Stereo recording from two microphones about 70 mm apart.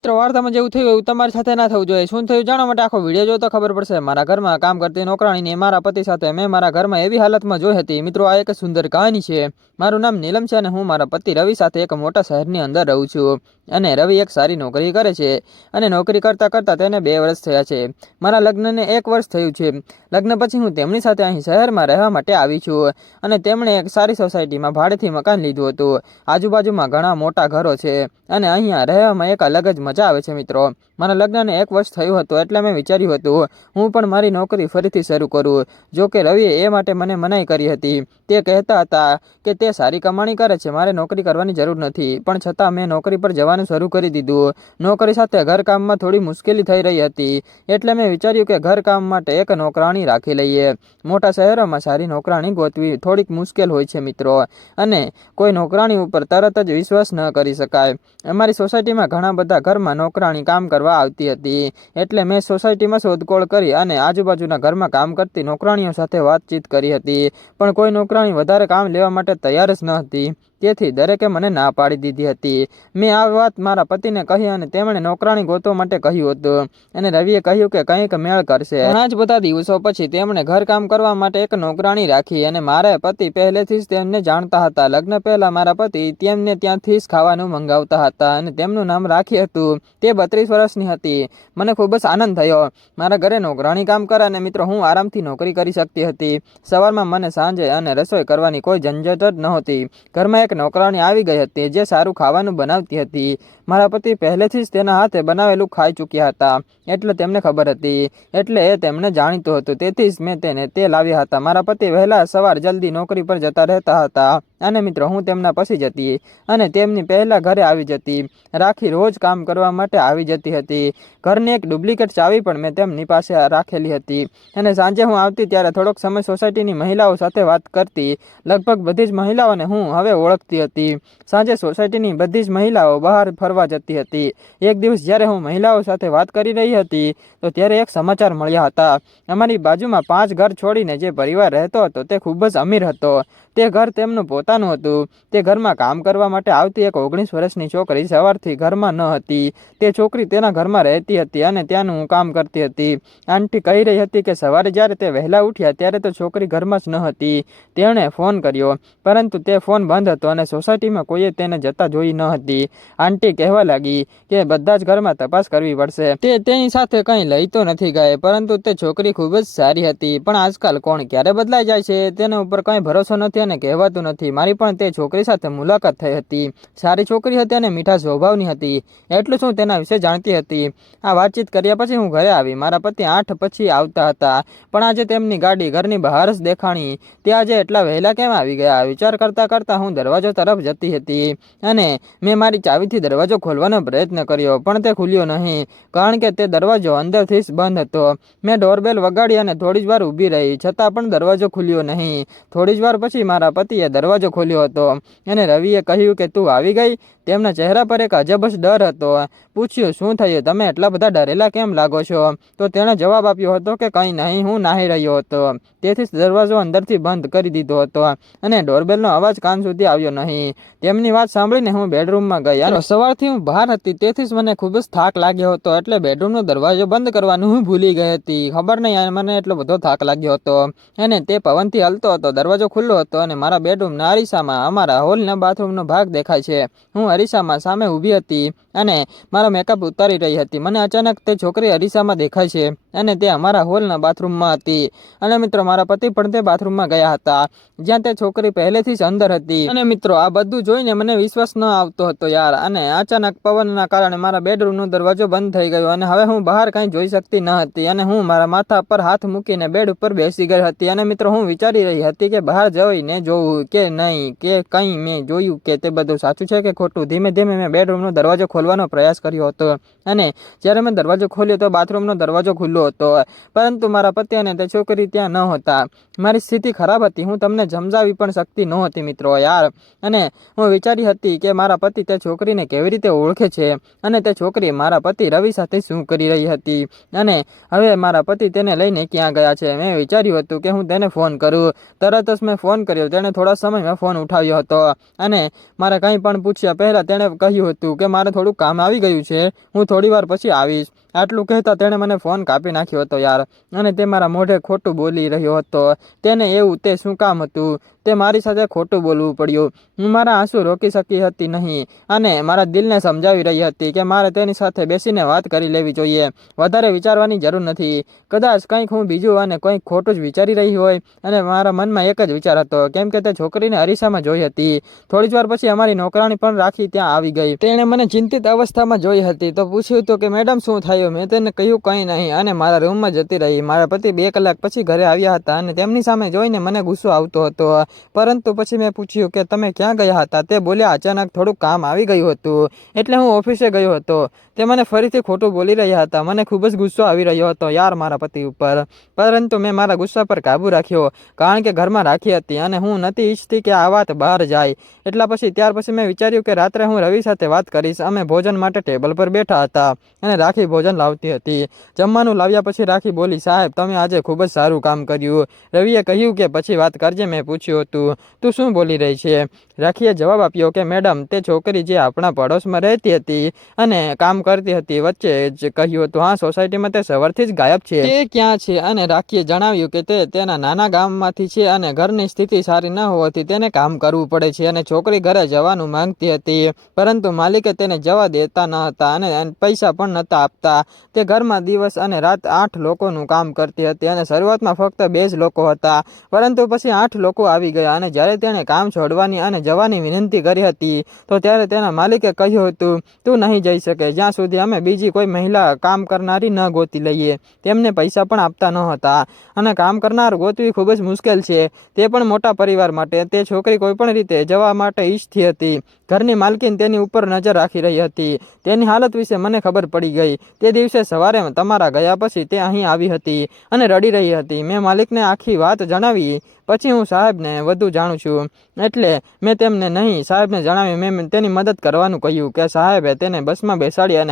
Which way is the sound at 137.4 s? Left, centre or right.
Left.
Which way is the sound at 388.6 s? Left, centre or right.
Left.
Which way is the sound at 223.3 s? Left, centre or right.
Left.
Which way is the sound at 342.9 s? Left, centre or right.
Left.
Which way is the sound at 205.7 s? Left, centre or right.
Left.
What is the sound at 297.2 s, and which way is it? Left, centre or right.
Speech, left.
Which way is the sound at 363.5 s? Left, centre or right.
Left.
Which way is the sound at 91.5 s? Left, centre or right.
Left.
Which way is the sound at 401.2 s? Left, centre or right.
Left.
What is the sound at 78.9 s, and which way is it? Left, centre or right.
Speech, left.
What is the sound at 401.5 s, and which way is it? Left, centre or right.
Speech, left.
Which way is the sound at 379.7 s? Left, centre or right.
Left.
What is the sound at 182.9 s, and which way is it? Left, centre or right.
Speech, left.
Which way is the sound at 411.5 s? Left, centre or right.
Left.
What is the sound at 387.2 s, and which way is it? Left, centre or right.
Speech, left.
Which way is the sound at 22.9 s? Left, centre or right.
Left.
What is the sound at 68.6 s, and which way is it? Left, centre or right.
Speech, left.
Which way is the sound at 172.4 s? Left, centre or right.
Left.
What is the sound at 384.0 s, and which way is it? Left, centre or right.
Speech, left.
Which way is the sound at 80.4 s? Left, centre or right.
Left.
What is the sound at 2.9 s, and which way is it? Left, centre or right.
Speech, left.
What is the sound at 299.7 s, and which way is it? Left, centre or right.
Speech, left.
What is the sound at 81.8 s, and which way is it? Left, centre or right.
Speech, left.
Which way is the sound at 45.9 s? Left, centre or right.
Left.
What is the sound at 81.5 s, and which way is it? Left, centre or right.
Speech, left.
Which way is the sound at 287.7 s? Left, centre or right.
Left.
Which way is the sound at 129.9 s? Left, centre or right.
Left.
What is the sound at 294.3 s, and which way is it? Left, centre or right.
Speech, left.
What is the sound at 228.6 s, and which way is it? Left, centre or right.
Speech, left.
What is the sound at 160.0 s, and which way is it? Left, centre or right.
Speech, left.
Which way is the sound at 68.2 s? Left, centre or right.
Left.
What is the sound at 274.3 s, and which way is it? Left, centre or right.
Speech, left.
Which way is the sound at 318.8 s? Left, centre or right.
Left.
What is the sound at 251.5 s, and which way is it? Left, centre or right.
Speech, left.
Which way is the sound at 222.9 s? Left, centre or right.
Left.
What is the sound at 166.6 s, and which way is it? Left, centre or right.
Speech, left.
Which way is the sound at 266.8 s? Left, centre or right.
Left.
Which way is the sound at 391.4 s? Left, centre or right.
Left.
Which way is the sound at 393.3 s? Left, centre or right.
Left.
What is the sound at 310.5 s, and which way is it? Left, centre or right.
Speech, left.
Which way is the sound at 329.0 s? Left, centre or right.
Left.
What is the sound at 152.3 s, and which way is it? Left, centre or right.
Speech, left.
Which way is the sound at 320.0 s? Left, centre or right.
Left.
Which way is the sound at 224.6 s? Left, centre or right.
Left.